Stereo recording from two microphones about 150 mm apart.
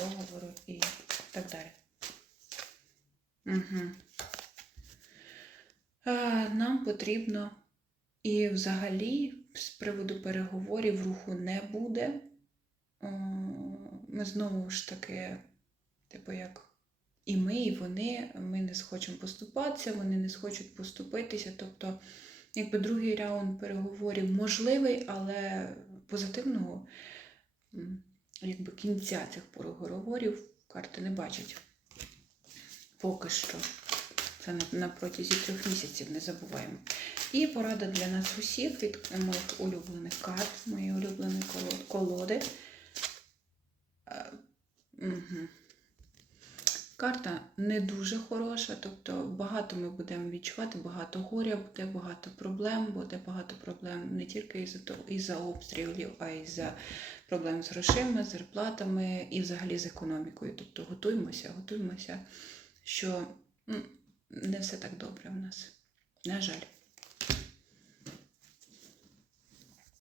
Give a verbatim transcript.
договору і так далі. Угу. Нам потрібно, і взагалі з приводу переговорів руху не буде. Ми знову ж таки, типу як і ми, і вони, ми не схочемо поступатися, вони не схочуть поступитися. Тобто, якби другий раунд переговорів можливий, але позитивного якби кінця цих переговорів карти не бачать. Поки що. Це на протязі трьох місяців, не забуваємо. І порада для нас усіх від моїх улюблених карт, мої улюблені колоди. Угу. Карта не дуже хороша, тобто багато ми будемо відчувати, багато горя, буде багато проблем, буде багато проблем не тільки із-за із-за обстрілів, а й із-за проблем з грошима, з зарплатами і взагалі з економікою. Тобто готуємося, готуємося, що не все так добре в нас. На жаль.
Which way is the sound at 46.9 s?
20° left (ahead or behind).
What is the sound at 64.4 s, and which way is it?
Speech, 20° left (ahead or behind).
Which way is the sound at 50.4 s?
20° left (ahead or behind).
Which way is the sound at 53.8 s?
20° left (ahead or behind).